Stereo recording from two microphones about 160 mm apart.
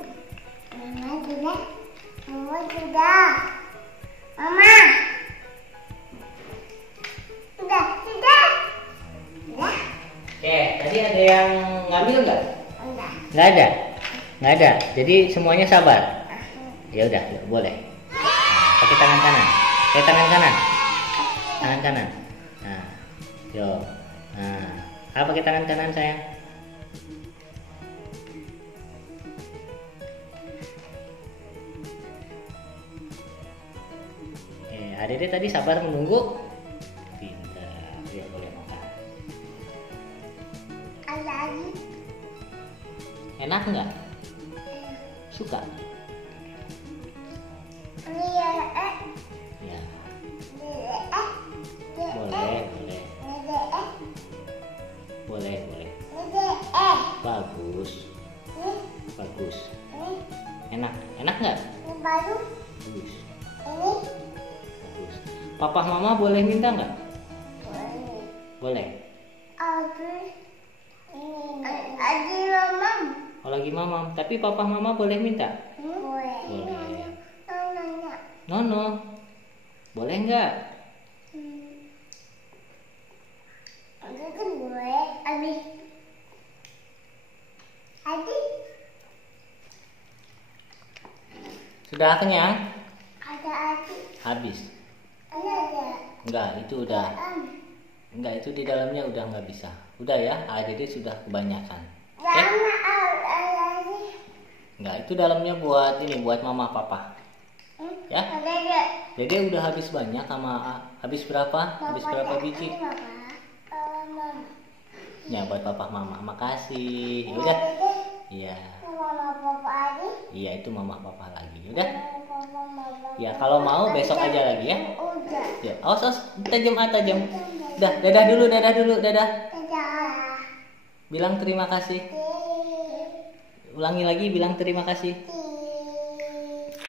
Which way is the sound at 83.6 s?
10° right (ahead or behind).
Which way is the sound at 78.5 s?
40° left (ahead or behind).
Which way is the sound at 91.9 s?
30° left (ahead or behind).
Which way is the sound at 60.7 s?
40° left (ahead or behind).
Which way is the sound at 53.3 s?
15° right (ahead or behind).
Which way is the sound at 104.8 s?
35° left (ahead or behind).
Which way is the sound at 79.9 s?
40° left (ahead or behind).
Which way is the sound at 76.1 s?
10° right (ahead or behind).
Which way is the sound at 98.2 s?
30° left (ahead or behind).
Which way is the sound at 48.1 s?
5° left (ahead or behind).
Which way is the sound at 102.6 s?
10° right (ahead or behind).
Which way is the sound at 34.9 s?
55° left (ahead or behind).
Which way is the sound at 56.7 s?
10° right (ahead or behind).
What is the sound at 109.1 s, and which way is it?
A man's voice, 35° left (ahead or behind).